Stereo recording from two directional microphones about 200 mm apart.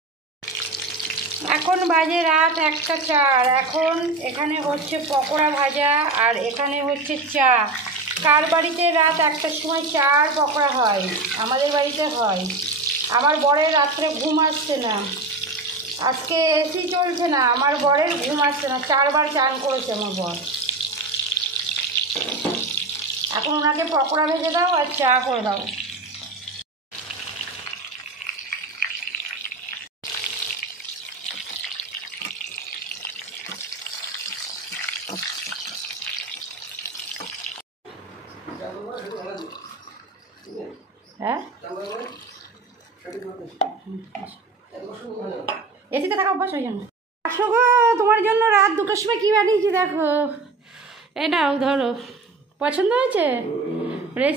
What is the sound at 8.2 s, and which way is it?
Speech, 15° right (ahead or behind).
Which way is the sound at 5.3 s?
10° right (ahead or behind).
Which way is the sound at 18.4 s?
15° right (ahead or behind).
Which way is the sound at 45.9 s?
10° right (ahead or behind).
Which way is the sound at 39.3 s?
20° left (ahead or behind).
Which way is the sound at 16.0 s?
15° right (ahead or behind).